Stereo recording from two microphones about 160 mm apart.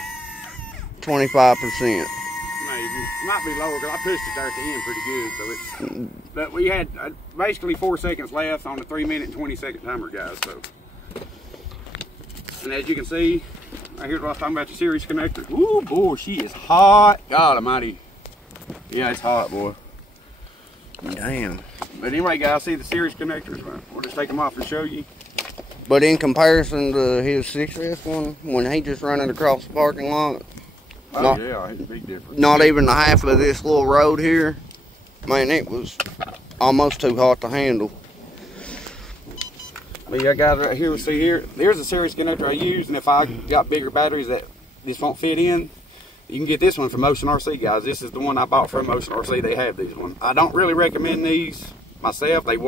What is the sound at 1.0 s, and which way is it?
Speech, centre (ahead or behind).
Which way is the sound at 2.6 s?
10° left (ahead or behind).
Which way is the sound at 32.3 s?
Centre (ahead or behind).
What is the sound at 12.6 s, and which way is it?
Speech, centre (ahead or behind).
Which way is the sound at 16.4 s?
20° left (ahead or behind).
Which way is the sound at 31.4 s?
20° left (ahead or behind).